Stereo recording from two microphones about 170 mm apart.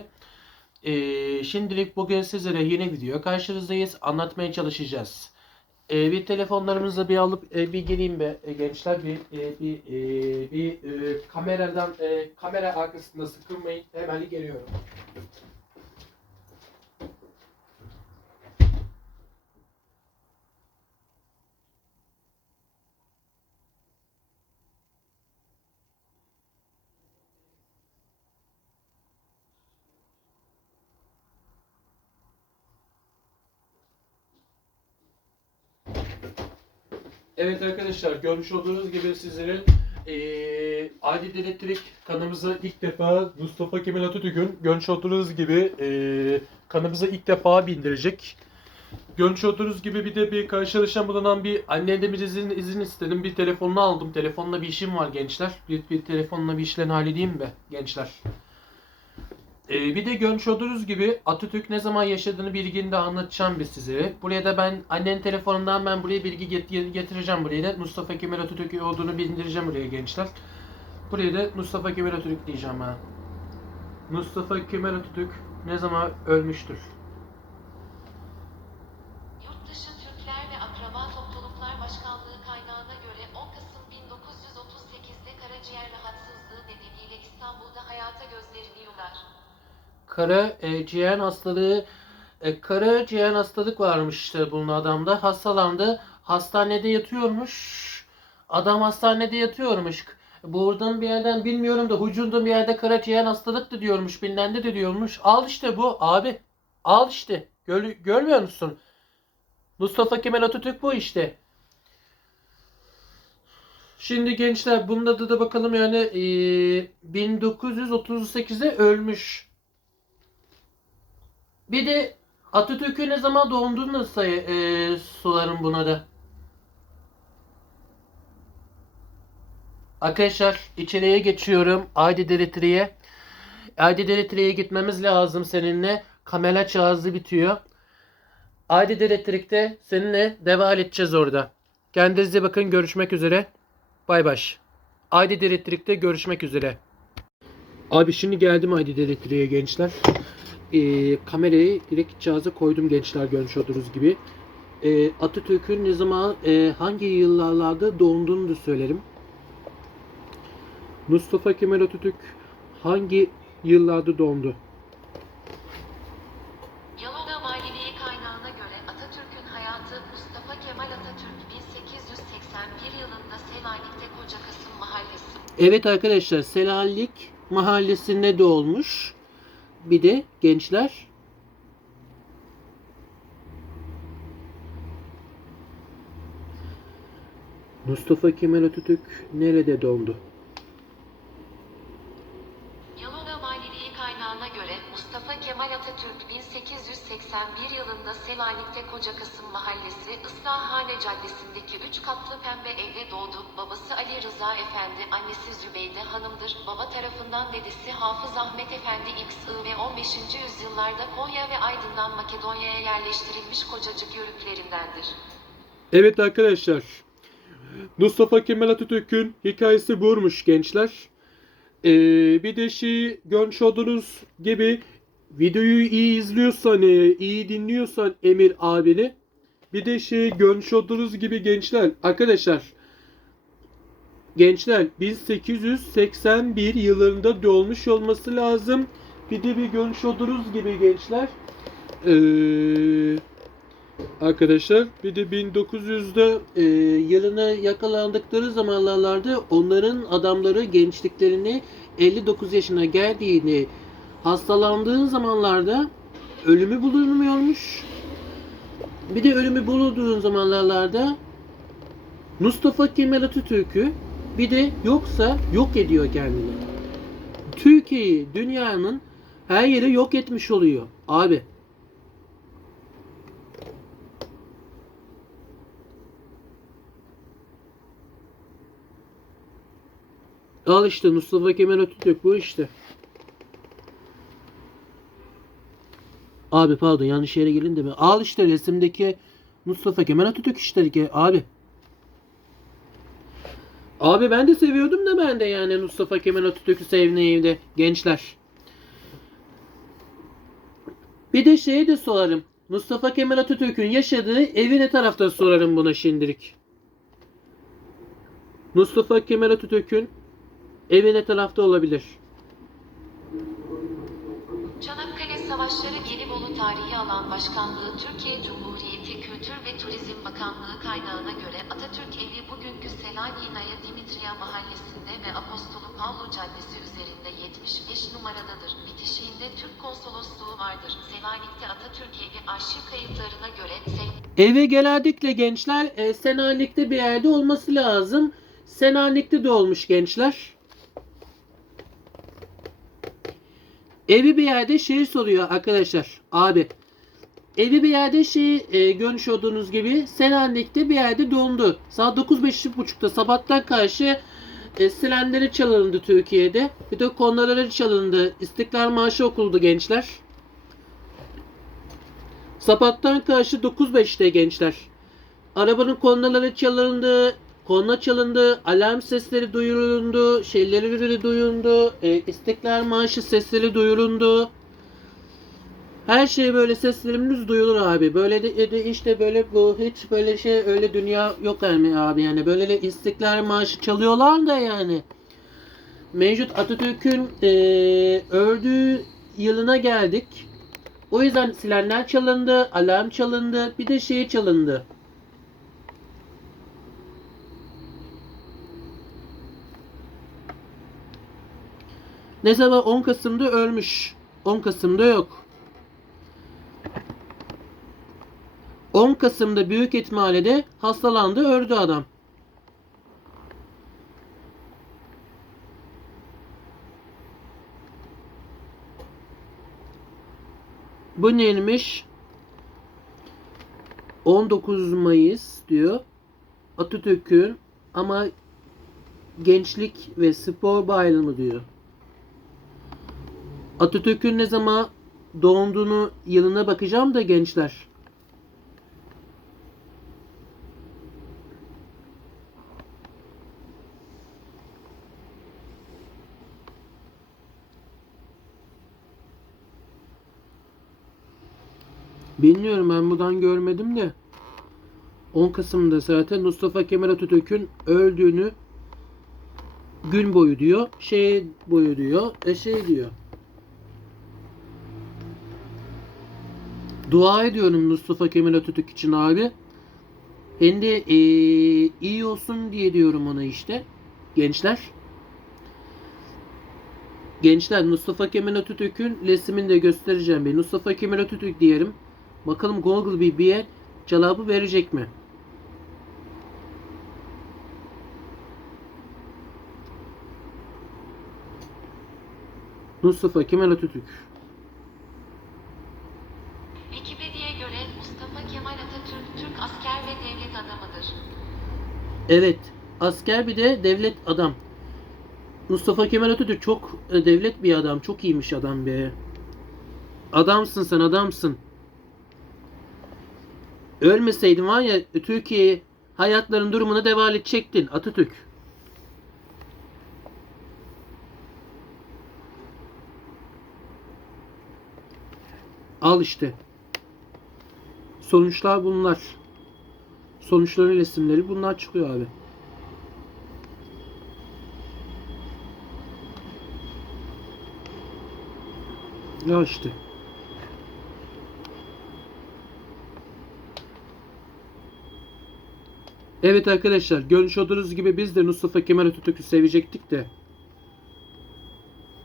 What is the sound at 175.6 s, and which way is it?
Speech, 10° right (ahead or behind).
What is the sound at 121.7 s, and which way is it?
Speech, 15° right (ahead or behind).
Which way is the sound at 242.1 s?
5° right (ahead or behind).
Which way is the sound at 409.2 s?
15° right (ahead or behind).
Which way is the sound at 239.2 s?
Centre (ahead or behind).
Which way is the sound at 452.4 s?
10° right (ahead or behind).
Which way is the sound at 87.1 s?
25° right (ahead or behind).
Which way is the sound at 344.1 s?
15° right (ahead or behind).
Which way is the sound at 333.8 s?
Centre (ahead or behind).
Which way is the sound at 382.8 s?
35° right (ahead or behind).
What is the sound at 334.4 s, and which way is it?
Speech, 15° right (ahead or behind).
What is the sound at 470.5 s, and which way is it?
A man's voice, 20° right (ahead or behind).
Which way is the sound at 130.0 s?
10° right (ahead or behind).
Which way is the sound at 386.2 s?
15° right (ahead or behind).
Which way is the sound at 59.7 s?
15° right (ahead or behind).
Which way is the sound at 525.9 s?
15° right (ahead or behind).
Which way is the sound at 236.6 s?
40° right (ahead or behind).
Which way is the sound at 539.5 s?
15° right (ahead or behind).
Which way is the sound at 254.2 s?
10° right (ahead or behind).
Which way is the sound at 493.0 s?
10° right (ahead or behind).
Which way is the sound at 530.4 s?
15° right (ahead or behind).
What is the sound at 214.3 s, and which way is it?
A woman's voice, 25° right (ahead or behind).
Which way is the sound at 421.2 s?
5° right (ahead or behind).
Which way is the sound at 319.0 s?
Centre (ahead or behind).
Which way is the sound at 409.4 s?
Centre (ahead or behind).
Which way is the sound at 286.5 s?
10° right (ahead or behind).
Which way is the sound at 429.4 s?
15° right (ahead or behind).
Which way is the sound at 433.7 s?
10° right (ahead or behind).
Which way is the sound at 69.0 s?
10° right (ahead or behind).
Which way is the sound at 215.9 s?
10° right (ahead or behind).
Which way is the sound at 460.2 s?
5° right (ahead or behind).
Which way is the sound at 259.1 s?
15° right (ahead or behind).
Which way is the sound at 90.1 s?
Centre (ahead or behind).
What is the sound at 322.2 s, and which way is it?
A woman's voice, 15° left (ahead or behind).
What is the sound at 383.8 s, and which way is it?
Speech, 15° right (ahead or behind).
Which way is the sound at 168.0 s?
10° left (ahead or behind).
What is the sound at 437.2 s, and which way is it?
Speech, 15° right (ahead or behind).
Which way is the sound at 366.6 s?
Centre (ahead or behind).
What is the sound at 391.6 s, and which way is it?
Speech, 5° right (ahead or behind).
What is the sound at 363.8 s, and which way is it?
A woman's voice, 10° right (ahead or behind).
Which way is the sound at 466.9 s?
15° right (ahead or behind).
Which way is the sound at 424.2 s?
15° right (ahead or behind).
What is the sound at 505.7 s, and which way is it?
Speech, 10° right (ahead or behind).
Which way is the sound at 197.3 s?
20° right (ahead or behind).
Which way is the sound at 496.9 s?
5° left (ahead or behind).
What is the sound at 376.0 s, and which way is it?
Speech, 10° right (ahead or behind).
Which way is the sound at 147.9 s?
Centre (ahead or behind).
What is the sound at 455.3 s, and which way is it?
Speech, 15° right (ahead or behind).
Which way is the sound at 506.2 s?
10° right (ahead or behind).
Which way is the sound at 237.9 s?
10° right (ahead or behind).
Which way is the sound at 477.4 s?
10° right (ahead or behind).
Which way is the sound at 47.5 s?
5° left (ahead or behind).